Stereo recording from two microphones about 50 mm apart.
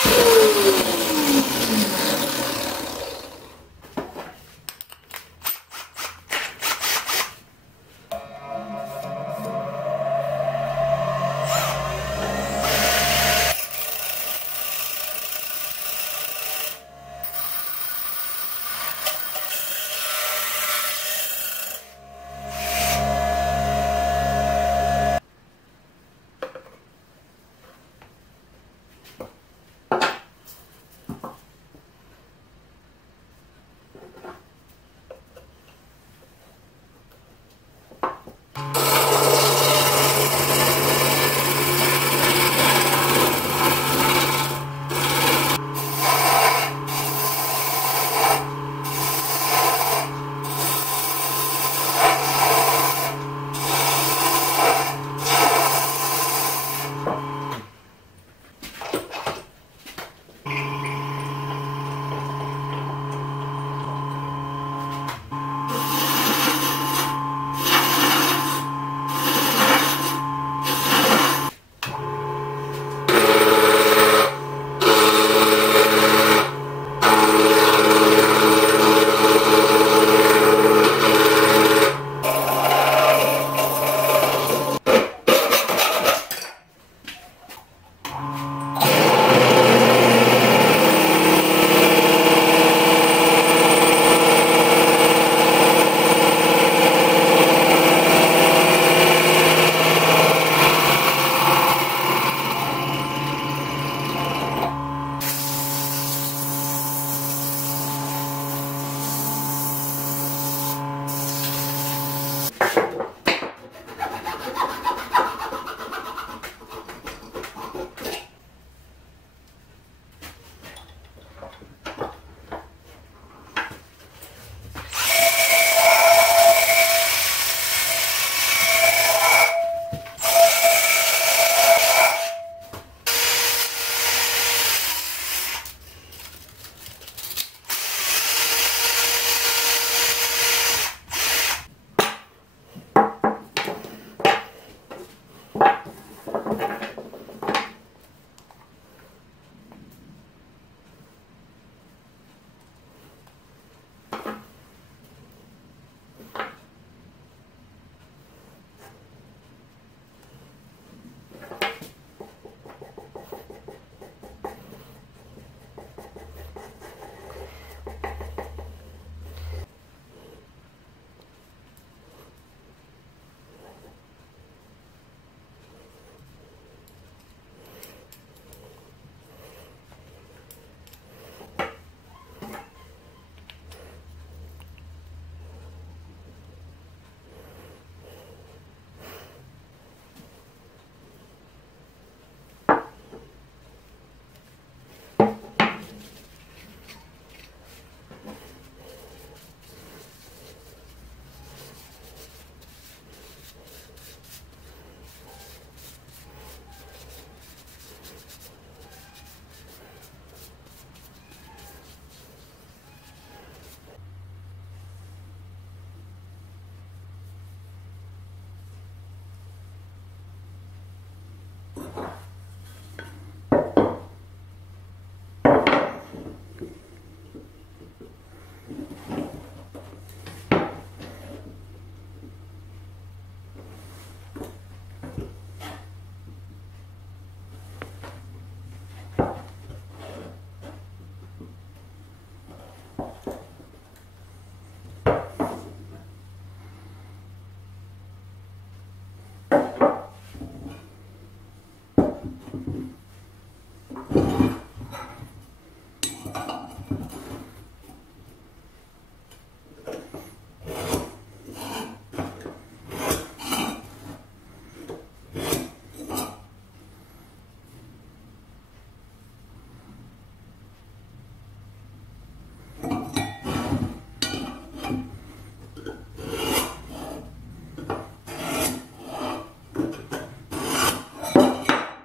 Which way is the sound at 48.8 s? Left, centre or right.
Centre.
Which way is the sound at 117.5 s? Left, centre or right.
Centre.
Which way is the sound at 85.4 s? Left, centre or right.
Centre.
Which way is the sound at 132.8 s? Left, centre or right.
Centre.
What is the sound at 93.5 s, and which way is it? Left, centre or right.
Engine, centre.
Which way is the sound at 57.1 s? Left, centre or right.
Centre.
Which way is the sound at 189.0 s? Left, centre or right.
Right.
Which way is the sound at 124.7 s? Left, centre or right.
Centre.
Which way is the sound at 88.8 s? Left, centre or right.
Centre.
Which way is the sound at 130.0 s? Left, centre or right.
Centre.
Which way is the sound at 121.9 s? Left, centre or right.
Centre.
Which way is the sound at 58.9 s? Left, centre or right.
Centre.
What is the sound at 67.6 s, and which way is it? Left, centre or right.
Wood, centre.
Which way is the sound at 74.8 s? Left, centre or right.
Centre.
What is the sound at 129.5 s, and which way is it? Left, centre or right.
Doorbell, centre.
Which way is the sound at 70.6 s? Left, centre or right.
Centre.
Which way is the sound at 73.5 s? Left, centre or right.
Centre.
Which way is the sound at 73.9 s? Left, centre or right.
Centre.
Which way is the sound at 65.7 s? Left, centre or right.
Centre.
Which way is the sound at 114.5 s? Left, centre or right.
Centre.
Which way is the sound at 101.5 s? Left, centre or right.
Centre.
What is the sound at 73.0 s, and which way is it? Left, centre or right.
Telephone, centre.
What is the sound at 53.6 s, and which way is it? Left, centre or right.
Rub, centre.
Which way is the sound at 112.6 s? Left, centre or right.
Centre.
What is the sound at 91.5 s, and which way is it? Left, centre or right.
Vehicle, centre.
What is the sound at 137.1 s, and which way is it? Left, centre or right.
Scissors, centre.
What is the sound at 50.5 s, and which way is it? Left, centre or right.
Blender, centre.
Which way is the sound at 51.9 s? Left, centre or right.
Centre.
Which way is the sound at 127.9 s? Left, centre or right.
Centre.